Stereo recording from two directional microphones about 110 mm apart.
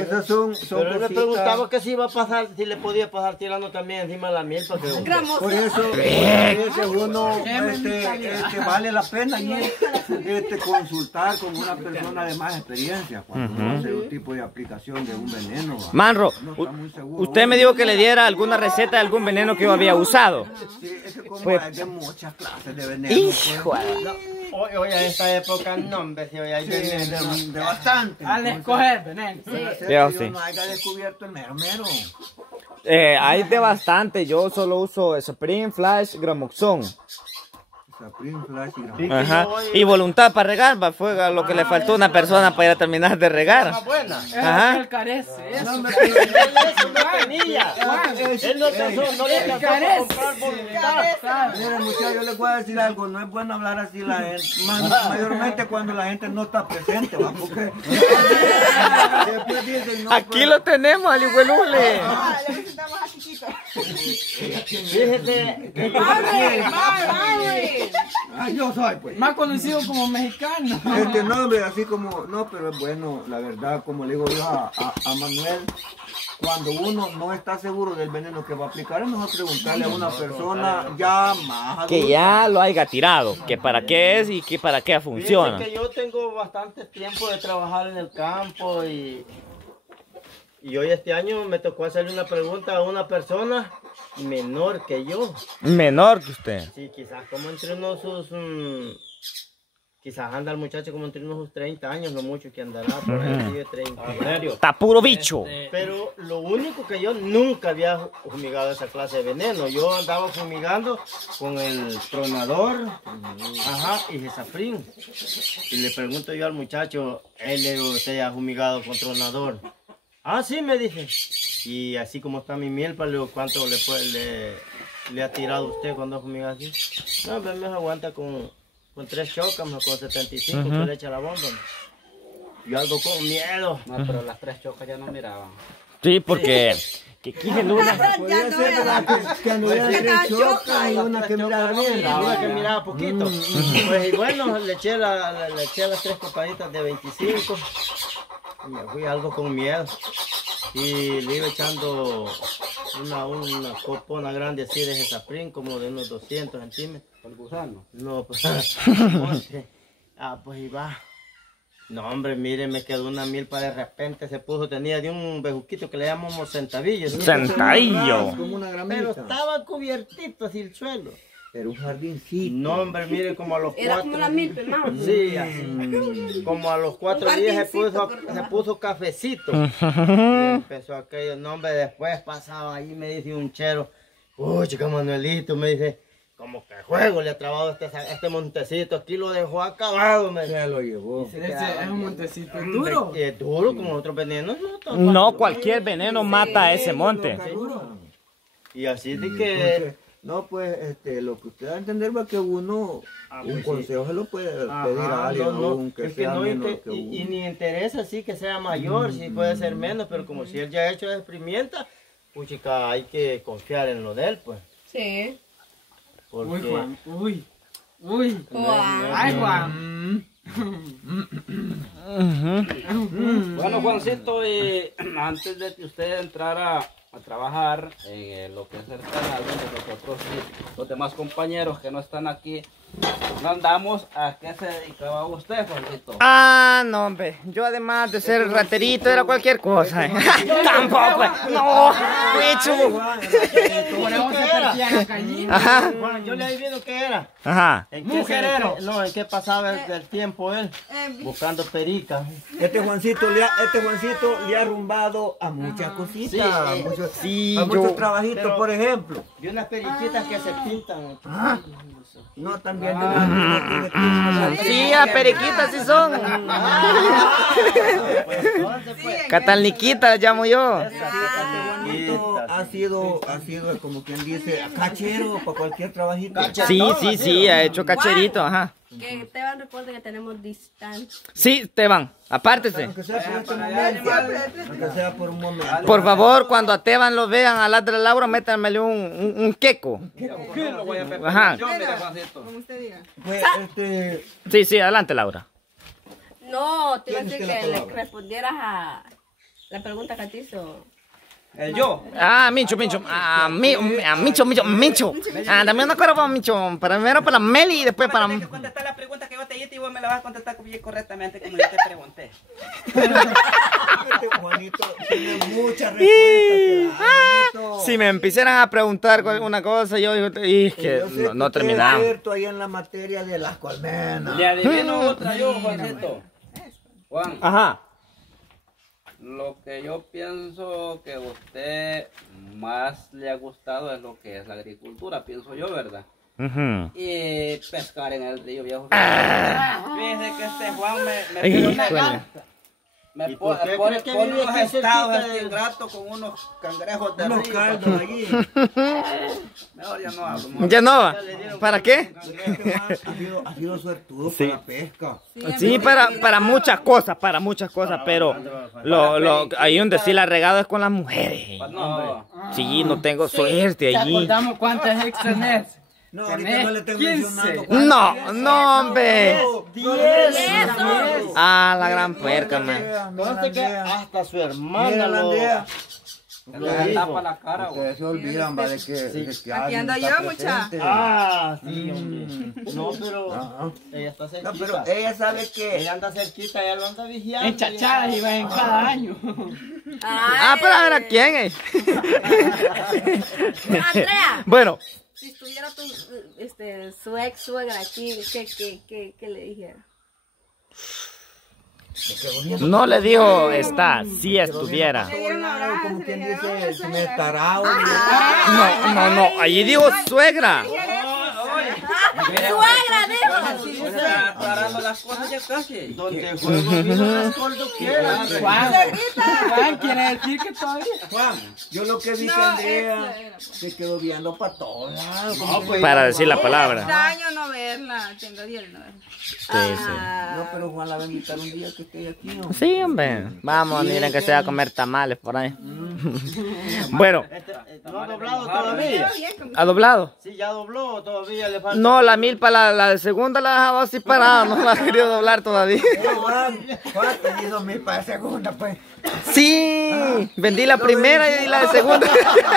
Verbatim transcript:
Esas son, son Pero él me preguntaba que si iba a pasar, si le podía pasar tirando también encima de la miel. Porque... Por eso, por eso uno este, este, vale la pena este, consultar con una persona de más experiencia cuando uh-huh. uno hace un tipo de aplicación de un veneno. Manro, no usted me dijo que le diera alguna receta de algún veneno que yo había usado. Sí, es que como pues, hay de muchas clases de veneno. Hijo, pues, hoy, hoy en esta época no, hombre, si hoy hay sí, veneno. De, de bastante. Al escoger veneno. Sí. Yo sí. No haya descubierto el mero mero. Eh, hay de bastante. Yo solo uso Spring, Flash, Gramoxone. Spring, Flash y Gramoxone. Ajá. Y voluntad para regar, va, fue lo que ah, le faltó a una persona para ir a terminar de regar. Buena. Ajá. Él carece. Eso. No, él es una canilla. Él no te no le alcanzó para comprar voluntad. Miren, muchachos, yo les voy a decir algo. No es bueno hablar así la gente. Mayormente cuando la gente no está presente, ¿va? Porque después dicen, no, aquí pues, lo tenemos, al igualule. Ah, le presentamos a Chiquito. Fíjate. ¡Madre! ¡Madre! Ah, yo soy, pues. Más conocido como mexicano. Este nombre, así como, no, pero es bueno, la verdad, como le digo yo a, a, a Manuel, cuando uno no está seguro del veneno que va a aplicar, es mejor preguntarle a una persona ya más adulta. Que ya lo haya tirado, que para qué es y que para qué funciona. Fíjense que yo tengo bastante tiempo de trabajar en el campo y, y hoy este año me tocó hacerle una pregunta a una persona menor que yo. ¿Menor que usted? Sí, quizás como entre unos sus... Mmm, quizás anda el muchacho como entre unos treinta años, no mucho que andará por ahí de treinta. Está puro bicho. Pero lo único que yo nunca había fumigado esa clase de veneno. Yo andaba fumigando con el tronador, ajá, y Gesafrin. Y le pregunto yo al muchacho, él le digo, ¿usted ha fumigado con tronador? Ah, sí, me dice. Y así como está mi mielpa, le digo, ¿cuánto le, puede, le, le ha tirado usted cuando ha fumigado así? No, pues me aguanta con... Con tres chocas, con setenta y cinco, uh-huh. le echa la bomba. Yo algo con miedo. No, uh-huh. pero las tres chocas ya no miraban. Sí, porque... Que quise una... Podría ser verdad que, que anduviera tres chocas y una que miraba bien. Una que miraba poquito. Uh-huh. Pues y bueno, le eché, la, la, le eché las tres copaditas de veinticinco. Y me fui algo con miedo. Y le iba echando una, una copona grande así de Gesafrin, como de unos doscientos centímetros. ¿Por gusano? No, pues, ah, pues y va. No, hombre, mire, me quedó una milpa de repente, se puso, tenía de un bejuquito que le llamamos centavillo. Centavillo. Como una gramita. Pero estaba cubiertito así el suelo. Era un jardincito. No, hombre, mire, como a los Era cuatro... Era como una milpa, ¿no? Sí, así. Como a los cuatro días se puso, se puso cafecito. Y empezó aquello, no, hombre, después pasaba ahí, me dice un chero. Uy, chica Manuelito, me dice... Como que juego le ha trabado este, este montecito, aquí lo dejó acabado. Me se lo llevó. Se ese es un montecito es duro. Es duro como otros venenos. No, no cualquier veneno mata a ese monte. Y así de que... No, pues, este, lo que usted va a entender va que uno, ah, pues un consejo sí. se lo puede pedir Ajá, a alguien, no, no, aunque es sea que no menor que uno. Y, y ni interesa así que sea mayor, mm, si puede ser menos, pero como si él ya ha hecho la experimenta, pues chica, hay que confiar en lo de él, pues. Sí. Porque... Uy, Juan, uy, uy, Juan. Ay, Juan. Uh-huh. Bueno, Juancito, eh, antes de que usted entrara a trabajar, en lo que es el canal donde nosotros y los demás compañeros que no están aquí no andamos. ¿A qué se dedicaba usted, Juanito? Ah, no, hombre, yo además de ser raterito era cualquier cosa. ¿eh? Tampoco, no, bicho. Ajá. Bueno, yo le he visto que era. Ajá. ¿En qué mujerero? No, ¿en qué pasaba el, el tiempo él? Buscando perica. Este Juancito le ha, este Juancito le ha rumbado a muchas cositas, sí, a muchos, sí, a muchos yo, trabajitos, pero, por ejemplo. Y unas periquitas ah. que se pintan. Ah. No, también. Ah. Ah. Sí, a periquitas sí son. Ah. Catalniquitas llamo yo. Ha sido, ha sido como quien dice, cachero para cualquier trabajito. Sí, sí, sí, ha hecho cacherito, ajá. Que Esteban recuerde que tenemos distancia. Sí, Esteban, apártese. Aunque sea por este momento. Aunque sea por un momento. Por favor, cuando a Esteban lo vean a Ladra Laura, métanmele un, un, un queco. Ajá. Como usted diga. Pues, este... Sí, sí, adelante, Laura. No, te iba a decir que le respondieras a la pregunta que te hizo. ¿El yo? Ah, Mincho, Mincho. Ah, mi, a Mincho, Mincho, Mincho. Ah, dame una cosa para Mincho. Primero para Meli y después para... Tienes que contestar la pregunta que yo te hice y vos me la vas a contestar bien correctamente como yo te pregunté. Juanito tiene muchas respuestas. Ah, si me empezaran a preguntar alguna cosa, yo digo, y que no, no terminamos. Estoy abierto ahí en la materia de las colmenas. Le adivino otra yo, Juancito. Juan. Ajá. Lo que yo pienso que a usted más le ha gustado es lo que es la agricultura, pienso yo, ¿verdad? Uh-huh. Y pescar en el río Viejo. Ah. Fíjese que este Juan me, me pone una ganta. Me pone, pone, pone unos estados así ingratos con unos cangrejos de unos río. Caldos allí. Mejor ya no hablo. ¿Ya no? ¿Para qué? Ha sido, ha sido suertudo sí. para la pesca. Sí, sí para, para muchas cosas, para muchas cosas, pero lo, lo, ahí donde sí la ha regado es con las mujeres. No. Sí, no tengo sí. suerte allí. ¿Te acordamos cuántas extras tenés? No, ahorita no le tengo mencionando. No, no, hombre. diez. Ah, la gran puerca, man. Entonces que hasta su hermana lo... Le tapa la cara, güey. Se olvidan, va, de que... Aquí ando yo, mucha. Ah, sí, hombre. No, pero... Ella está cerquita. No, pero ella sabe que... Ella anda cerquita, ella lo anda vigilando. En chachadas y va en cada año. Ah, pero a ver a quién es. Andrea. Bueno. Si estuviera tu, este, su ex suegra aquí, ¿qué, qué, qué, qué le dijera? No le digo está, si estuviera. Como quien dice, se me estará. No, no, no, allí digo suegra. Suegra, dijo. Parando las cosas ya casi. Donde juego vino cuando quiera. Juan, Juan, quiere decir que todavía. Juan, yo lo que vi que Andrea se quedó viendo para todos lados. Para decir la palabra. Extraño no verla, tengo días no verla. Sí, sí. No, pero Juan la va a invitar un día que esté aquí, ¿no? Sí, hombre. Vamos, miren que se va a comer tamales por ahí. Bueno. ¿No ha doblado todavía? ¿Ha doblado? Sí, ya dobló, todavía le falta. No, la milpa, la, la segunda la dejaba así parada, no la ha querido doblar todavía. Juan, te hizo milpa de segunda, pues. Sí, vendí la primera y la de segunda.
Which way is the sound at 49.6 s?
15° right (ahead or behind).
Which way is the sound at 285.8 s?
10° left (ahead or behind).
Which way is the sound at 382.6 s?
40° left (ahead or behind).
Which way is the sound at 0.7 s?
Centre (ahead or behind).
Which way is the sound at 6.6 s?
15° right (ahead or behind).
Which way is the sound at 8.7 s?
10° right (ahead or behind).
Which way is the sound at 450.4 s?
5° right (ahead or behind).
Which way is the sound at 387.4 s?
85° left.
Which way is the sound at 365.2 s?
15° left (ahead or behind).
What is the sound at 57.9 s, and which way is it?
Speech, centre (ahead or behind).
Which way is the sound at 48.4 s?
5° left (ahead or behind).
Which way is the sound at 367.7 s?
Centre (ahead or behind).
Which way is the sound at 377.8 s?
40° right (ahead or behind).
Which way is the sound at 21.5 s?
25° right (ahead or behind).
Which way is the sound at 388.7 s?
90° left.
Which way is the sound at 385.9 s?
45° left (ahead or behind).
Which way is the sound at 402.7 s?
5° left (ahead or behind).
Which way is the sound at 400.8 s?
5° left (ahead or behind).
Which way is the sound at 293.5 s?
60° right (ahead or behind).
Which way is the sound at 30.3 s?
30° right (ahead or behind).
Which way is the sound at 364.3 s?
30° left (ahead or behind).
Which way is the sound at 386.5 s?
55° left (ahead or behind).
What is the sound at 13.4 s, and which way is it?
A man's voice, centre (ahead or behind).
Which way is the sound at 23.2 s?
20° right (ahead or behind).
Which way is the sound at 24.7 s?
15° left (ahead or behind).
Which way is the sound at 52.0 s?
25° right (ahead or behind).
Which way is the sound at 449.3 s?
Centre (ahead or behind).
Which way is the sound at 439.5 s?
15° left (ahead or behind).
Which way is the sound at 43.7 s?
15° left (ahead or behind).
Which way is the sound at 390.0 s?
15° left (ahead or behind).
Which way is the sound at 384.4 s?
30° right (ahead or behind).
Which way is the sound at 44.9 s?
15° right (ahead or behind).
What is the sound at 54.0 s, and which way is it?
Speech, 10° right (ahead or behind).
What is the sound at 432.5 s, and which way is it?
A man's voice, 15° left (ahead or behind).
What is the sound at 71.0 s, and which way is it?
Speech, centre (ahead or behind).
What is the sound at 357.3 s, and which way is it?
A man's voice, 10° left (ahead or behind).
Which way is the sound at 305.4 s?
Centre (ahead or behind).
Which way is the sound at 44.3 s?
5° right (ahead or behind).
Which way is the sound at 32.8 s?
15° right (ahead or behind).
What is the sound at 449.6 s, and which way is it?
Speech, 15° right (ahead or behind).